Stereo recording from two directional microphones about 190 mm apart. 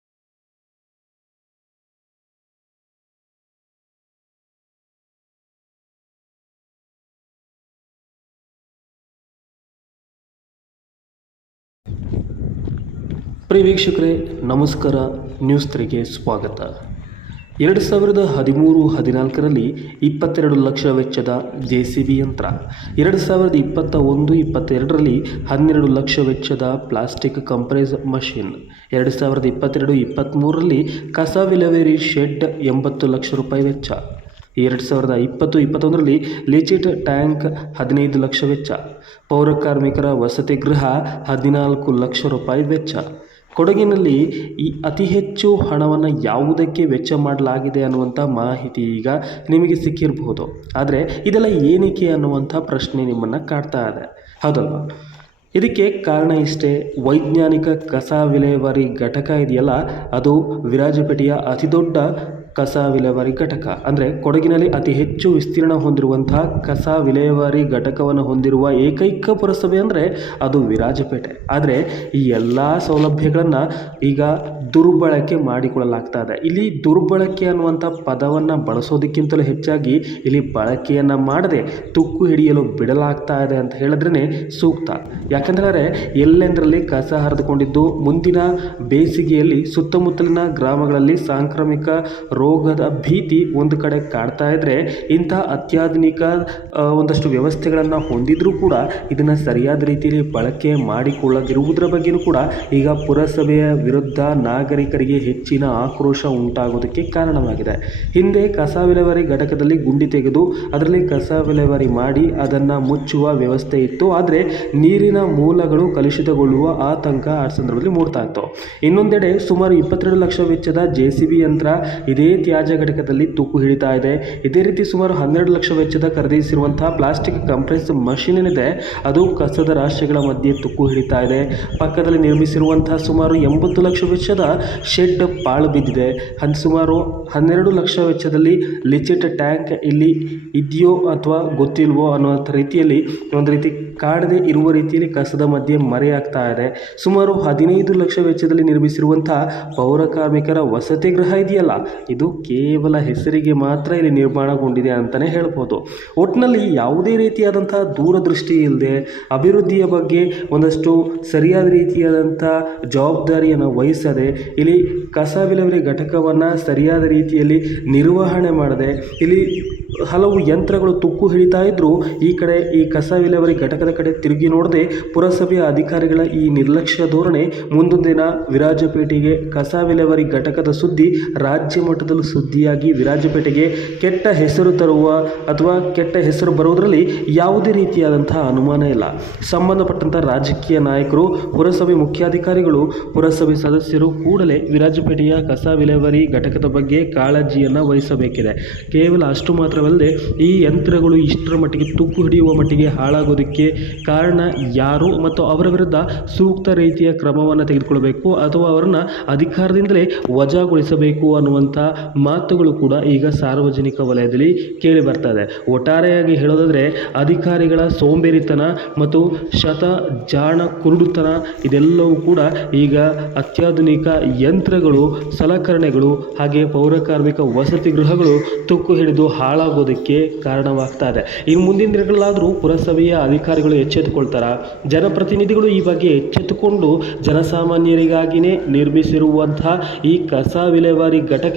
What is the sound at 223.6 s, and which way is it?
A man's voice, 55° right (ahead or behind).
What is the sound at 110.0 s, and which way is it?
A man's voice, 20° right (ahead or behind).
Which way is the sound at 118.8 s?
25° right (ahead or behind).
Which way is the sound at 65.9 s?
25° right (ahead or behind).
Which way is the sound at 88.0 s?
25° right (ahead or behind).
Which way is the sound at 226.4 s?
40° right (ahead or behind).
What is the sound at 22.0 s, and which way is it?
Speech, 25° right (ahead or behind).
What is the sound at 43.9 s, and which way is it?
A man's voice, 25° right (ahead or behind).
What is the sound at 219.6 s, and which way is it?
A man's voice, 60° right (ahead or behind).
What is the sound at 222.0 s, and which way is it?
A man's voice, 65° right (ahead or behind).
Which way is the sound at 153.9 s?
15° right (ahead or behind).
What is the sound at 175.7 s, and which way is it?
A man's voice, 20° right (ahead or behind).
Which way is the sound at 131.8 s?
25° right (ahead or behind).